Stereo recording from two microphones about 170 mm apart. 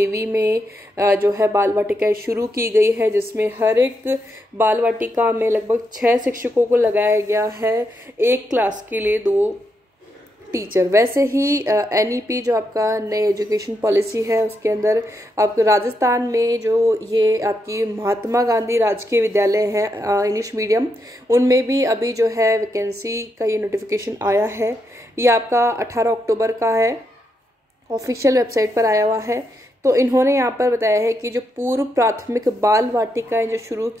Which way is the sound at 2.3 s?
15° right (ahead or behind).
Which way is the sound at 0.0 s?
15° right (ahead or behind).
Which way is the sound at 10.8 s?
15° right (ahead or behind).